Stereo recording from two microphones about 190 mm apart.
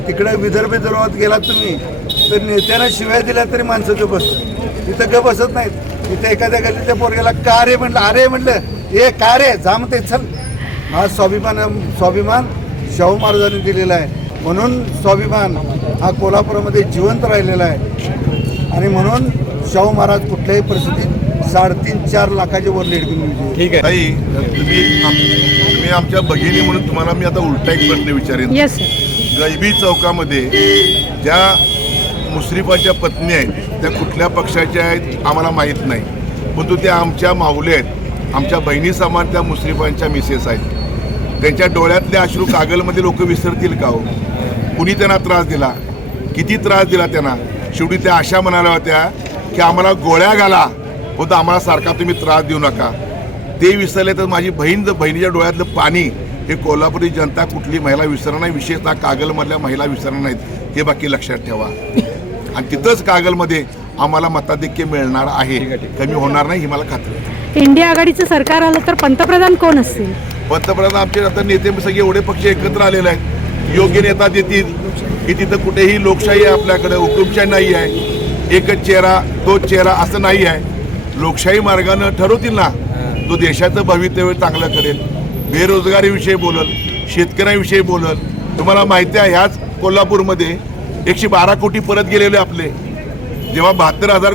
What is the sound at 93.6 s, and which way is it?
Speech, centre (ahead or behind).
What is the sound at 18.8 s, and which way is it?
Speech, 15° right (ahead or behind).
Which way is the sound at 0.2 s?
15° right (ahead or behind).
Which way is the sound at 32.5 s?
Centre (ahead or behind).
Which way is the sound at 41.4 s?
Centre (ahead or behind).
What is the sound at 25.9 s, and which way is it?
Speech, centre (ahead or behind).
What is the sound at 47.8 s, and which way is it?
A man's voice, centre (ahead or behind).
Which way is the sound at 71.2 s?
Centre (ahead or behind).